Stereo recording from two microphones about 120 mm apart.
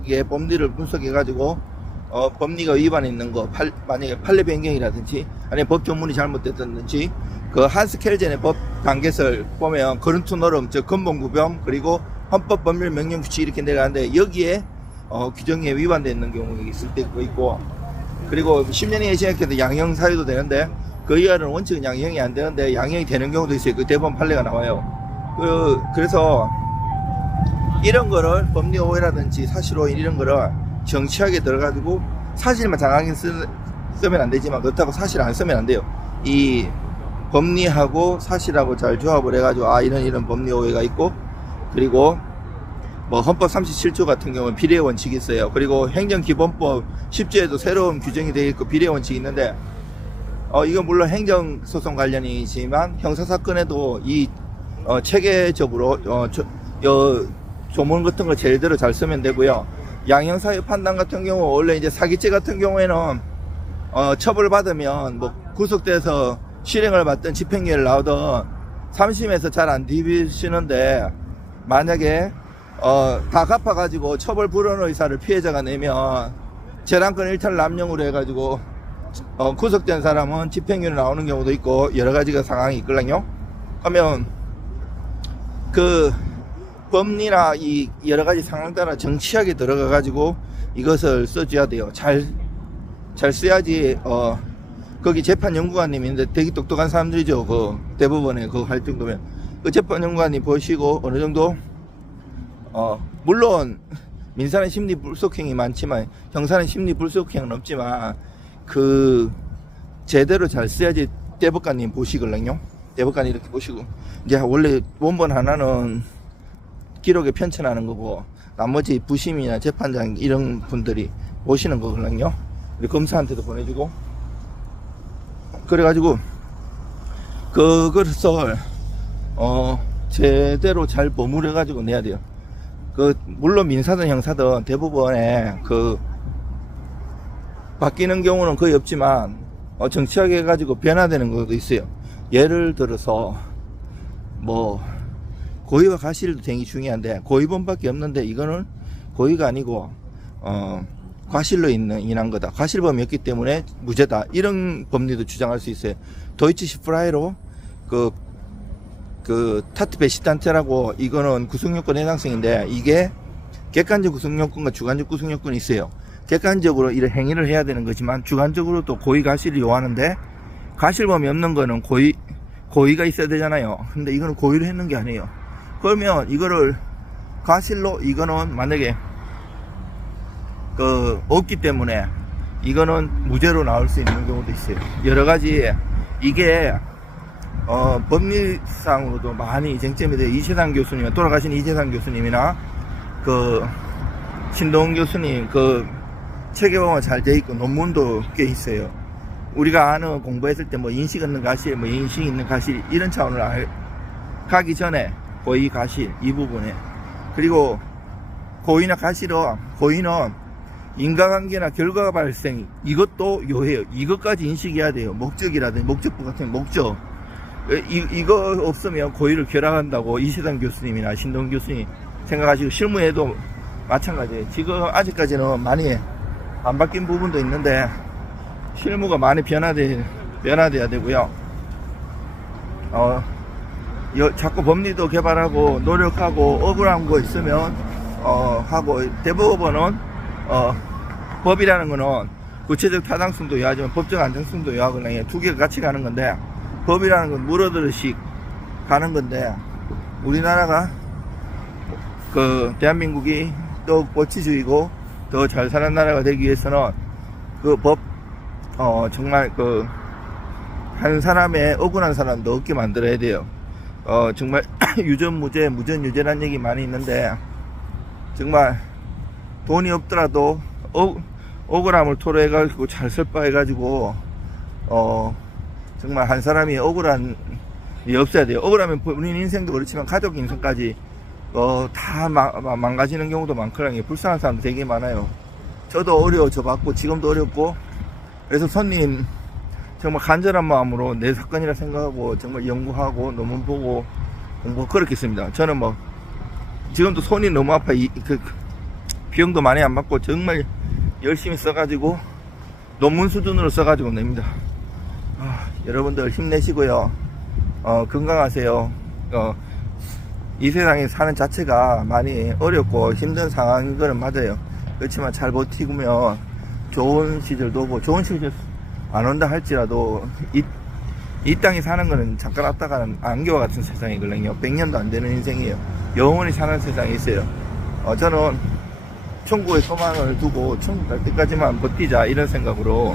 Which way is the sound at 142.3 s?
15° right (ahead or behind).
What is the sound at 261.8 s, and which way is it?
Speech, 25° right (ahead or behind).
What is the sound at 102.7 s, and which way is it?
A man's voice, 15° right (ahead or behind).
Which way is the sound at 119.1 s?
Centre (ahead or behind).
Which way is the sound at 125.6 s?
10° right (ahead or behind).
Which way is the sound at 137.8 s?
Centre (ahead or behind).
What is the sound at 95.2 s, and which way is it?
Speech, 5° right (ahead or behind).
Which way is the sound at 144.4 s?
10° right (ahead or behind).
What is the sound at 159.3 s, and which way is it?
Speech, centre (ahead or behind).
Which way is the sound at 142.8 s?
15° right (ahead or behind).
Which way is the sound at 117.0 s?
10° right (ahead or behind).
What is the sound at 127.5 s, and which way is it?
Speech, 10° right (ahead or behind).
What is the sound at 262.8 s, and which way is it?
A man's voice, 5° right (ahead or behind).